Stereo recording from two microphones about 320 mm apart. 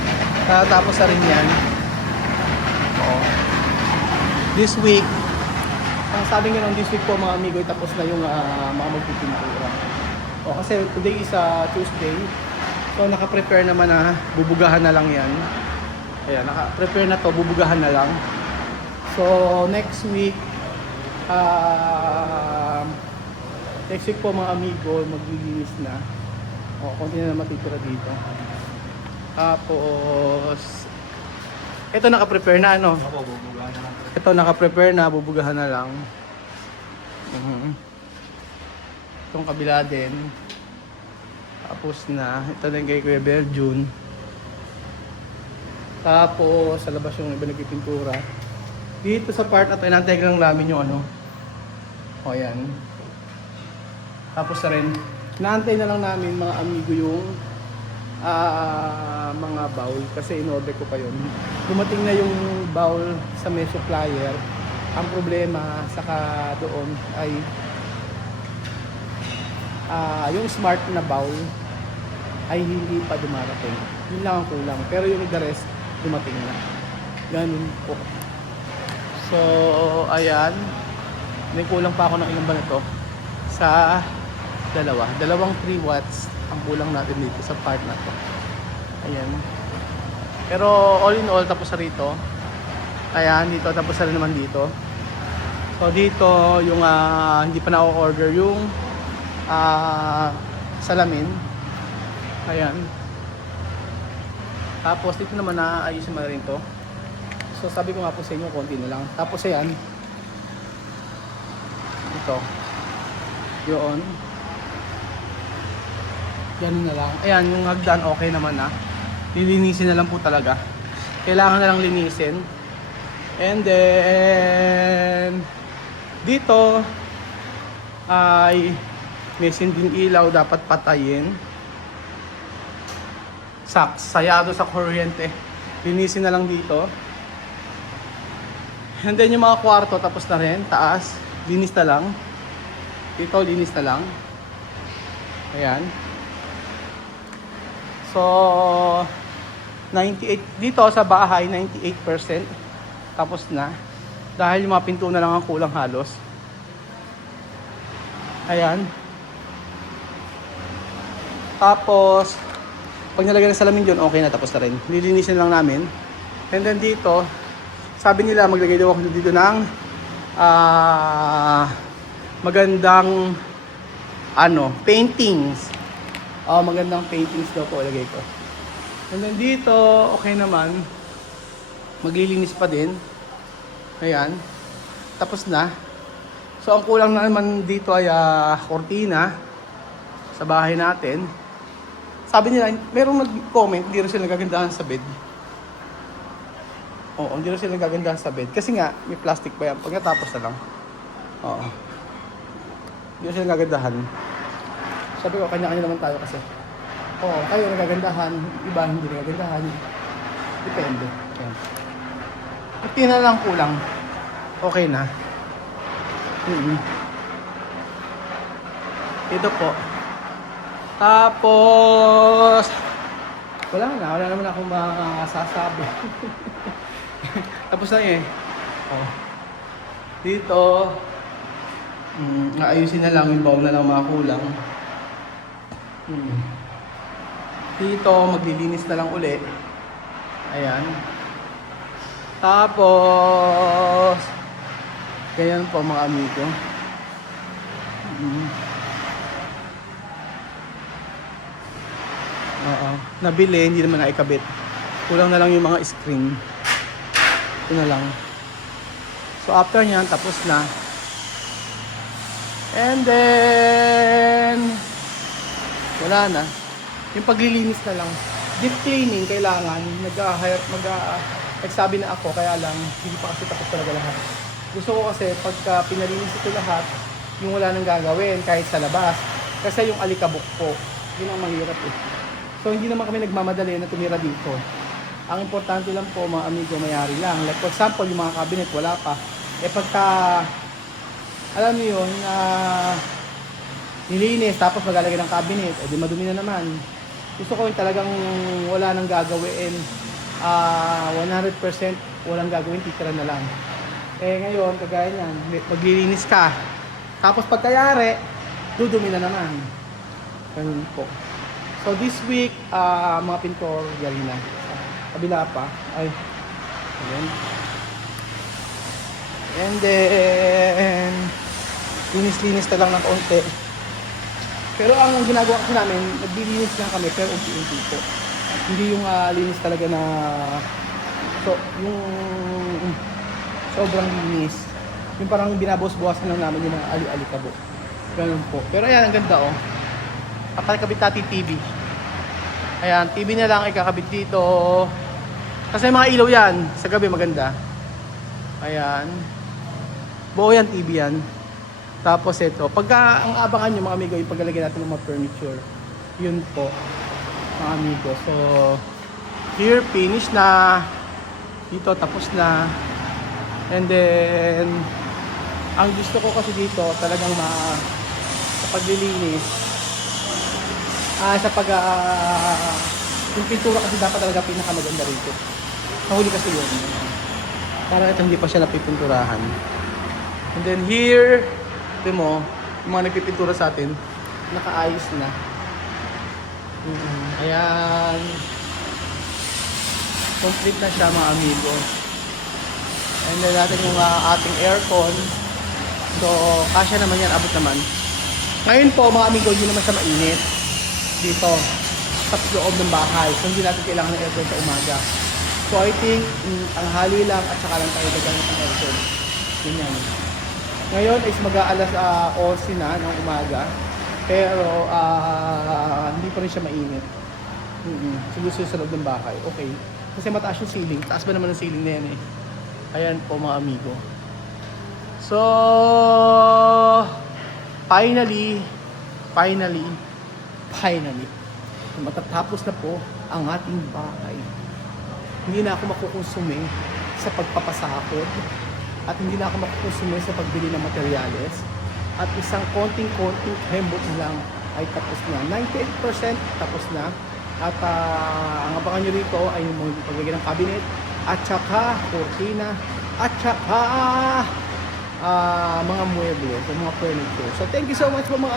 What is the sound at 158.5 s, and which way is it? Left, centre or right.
Mantra, centre.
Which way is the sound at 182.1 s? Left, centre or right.
Centre.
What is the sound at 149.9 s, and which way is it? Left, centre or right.
Speech, centre.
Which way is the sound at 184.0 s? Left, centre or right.
Centre.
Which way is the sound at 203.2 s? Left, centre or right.
Centre.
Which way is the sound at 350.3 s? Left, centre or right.
Centre.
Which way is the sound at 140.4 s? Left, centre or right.
Centre.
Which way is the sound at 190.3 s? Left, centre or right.
Centre.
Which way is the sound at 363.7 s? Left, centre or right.
Centre.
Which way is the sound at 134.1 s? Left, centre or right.
Centre.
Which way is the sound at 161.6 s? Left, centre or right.
Centre.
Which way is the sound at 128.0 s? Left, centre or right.
Left.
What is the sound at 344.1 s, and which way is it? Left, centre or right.
A man's voice, centre.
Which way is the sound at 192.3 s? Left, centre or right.
Centre.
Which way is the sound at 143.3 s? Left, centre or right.
Centre.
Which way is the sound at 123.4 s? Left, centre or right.
Centre.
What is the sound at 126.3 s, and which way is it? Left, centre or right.
Speech, left.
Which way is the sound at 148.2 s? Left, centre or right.
Centre.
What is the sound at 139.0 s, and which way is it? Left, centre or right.
A man's voice, left.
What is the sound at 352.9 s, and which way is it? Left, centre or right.
Speech, left.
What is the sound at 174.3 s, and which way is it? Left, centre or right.
Mantra, centre.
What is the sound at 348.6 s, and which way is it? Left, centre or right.
Speech, centre.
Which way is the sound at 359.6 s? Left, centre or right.
Centre.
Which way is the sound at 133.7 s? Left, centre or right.
Centre.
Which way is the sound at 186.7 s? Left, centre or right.
Centre.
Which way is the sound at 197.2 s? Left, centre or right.
Centre.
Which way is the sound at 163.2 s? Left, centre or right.
Centre.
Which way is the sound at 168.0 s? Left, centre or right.
Centre.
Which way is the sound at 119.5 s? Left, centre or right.
Centre.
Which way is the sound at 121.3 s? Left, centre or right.
Centre.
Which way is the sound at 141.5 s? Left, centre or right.
Centre.